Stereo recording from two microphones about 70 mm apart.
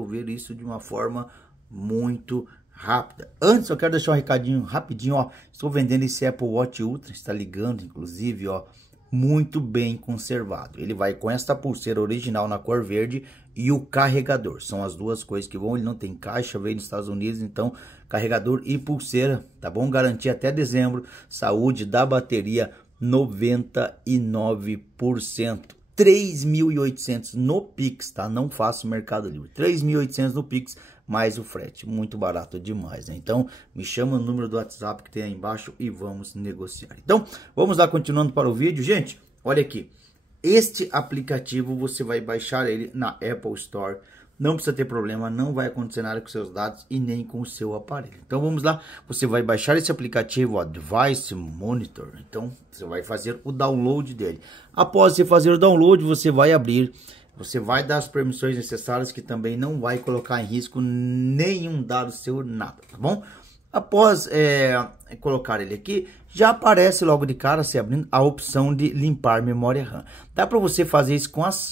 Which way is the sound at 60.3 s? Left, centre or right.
Right.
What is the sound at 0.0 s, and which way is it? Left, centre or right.
Speech, right.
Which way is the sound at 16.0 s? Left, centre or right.
Right.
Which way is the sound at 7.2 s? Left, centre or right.
Right.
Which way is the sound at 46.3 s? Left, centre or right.
Centre.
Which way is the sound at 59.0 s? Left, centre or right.
Right.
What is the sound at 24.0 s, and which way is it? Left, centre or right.
Speech, right.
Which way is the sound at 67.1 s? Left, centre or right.
Right.